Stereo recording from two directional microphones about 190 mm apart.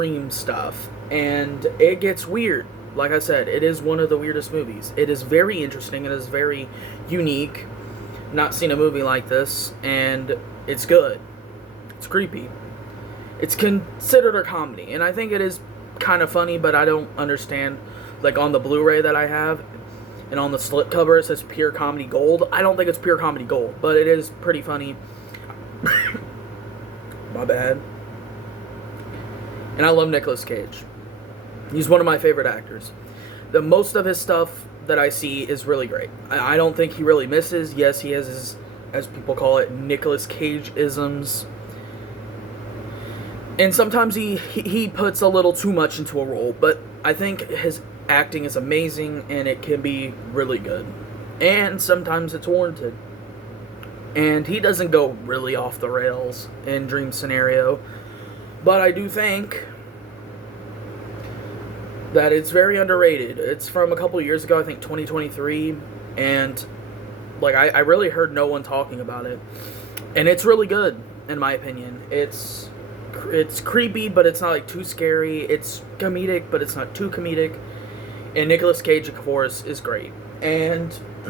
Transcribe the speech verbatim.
dream stuff, and it gets weird. Like I said, it is one of the weirdest movies. It is very interesting. It is very unique. Not seen a movie like this, and it's good. It's creepy. It's considered a comedy, and I think it is kind of funny, but I don't understand. Like, on the Blu-ray that I have, and on the slipcover it says Pure Comedy Gold. I don't think it's Pure Comedy Gold, but it is pretty funny. My bad. And I love Nicolas Cage. He's one of my favorite actors. The most of his stuff that I see is really great. I, I don't think he really misses. Yes, he has his, as people call it, Nicolas Cage-isms. And sometimes he, he, he puts a little too much into a role, but I think his acting is amazing, and it can be really good. And sometimes it's warranted. And he doesn't go really off the rails in Dream Scenario. But I do think that it's very underrated. It's from a couple years ago, I think twenty twenty-three. And, like, I, I really heard no one talking about it. And it's really good, in my opinion. It's it's creepy, but it's not, like, too scary. It's comedic, but it's not too comedic. And Nicolas Cage, of course, is great. And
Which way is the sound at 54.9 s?
20° left (ahead or behind).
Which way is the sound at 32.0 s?
25° left (ahead or behind).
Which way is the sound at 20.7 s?
20° left (ahead or behind).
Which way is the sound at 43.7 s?
20° left (ahead or behind).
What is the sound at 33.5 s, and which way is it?
Speech, 20° left (ahead or behind).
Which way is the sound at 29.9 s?
25° left (ahead or behind).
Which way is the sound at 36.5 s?
20° left (ahead or behind).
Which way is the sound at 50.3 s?
20° left (ahead or behind).